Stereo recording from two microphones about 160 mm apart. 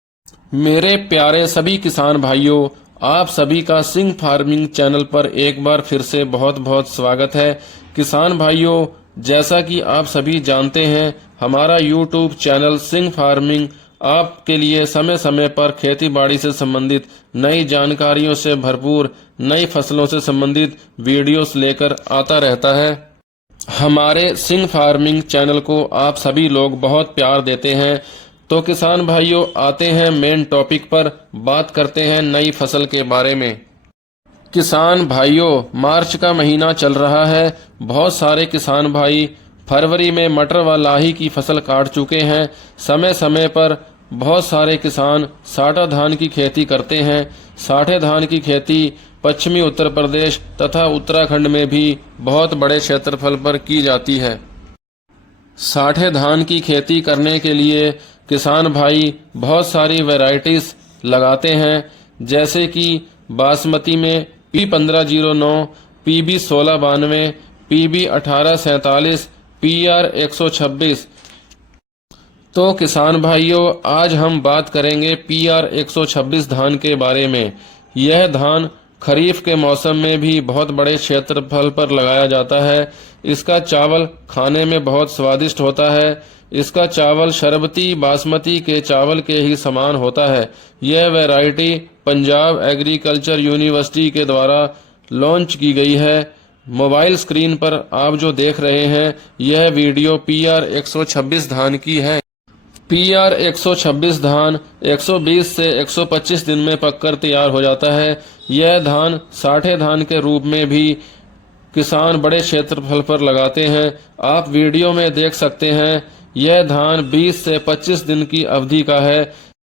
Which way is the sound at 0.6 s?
40° left (ahead or behind).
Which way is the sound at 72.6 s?
30° left (ahead or behind).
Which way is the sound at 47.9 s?
40° left (ahead or behind).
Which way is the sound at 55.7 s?
30° left (ahead or behind).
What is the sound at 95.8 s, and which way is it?
A man's voice, 45° left (ahead or behind).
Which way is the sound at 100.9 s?
25° left (ahead or behind).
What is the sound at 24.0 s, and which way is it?
A man's voice, 40° left (ahead or behind).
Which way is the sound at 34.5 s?
30° left (ahead or behind).